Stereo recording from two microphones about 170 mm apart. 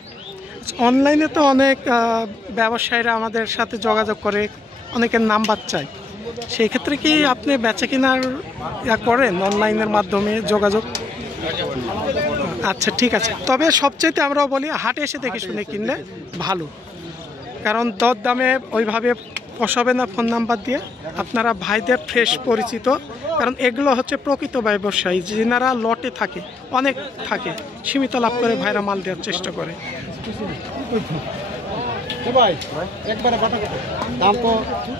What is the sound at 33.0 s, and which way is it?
Speech, 65° right (ahead or behind).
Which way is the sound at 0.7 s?
15° right (ahead or behind).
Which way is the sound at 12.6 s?
15° right (ahead or behind).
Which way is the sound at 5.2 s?
15° right (ahead or behind).